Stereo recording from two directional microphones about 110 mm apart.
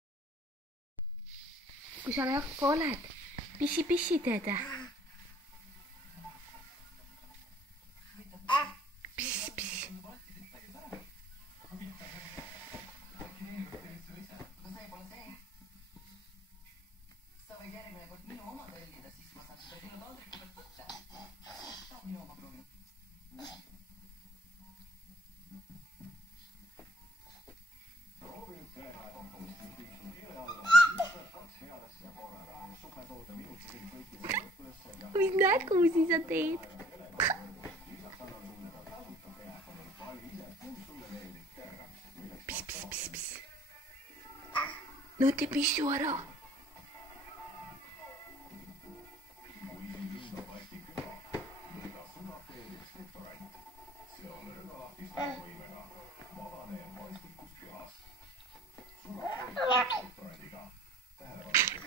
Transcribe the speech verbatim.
kui sa jakka oled, pissi-pissi teed. Piss-piss. Mis nägusi sa teed? Piss, piss, piss, piss. No tee pissu ära.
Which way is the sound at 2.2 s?
30° right (ahead or behind).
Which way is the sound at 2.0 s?
15° right (ahead or behind).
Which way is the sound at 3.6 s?
10° right (ahead or behind).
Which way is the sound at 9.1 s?
10° right (ahead or behind).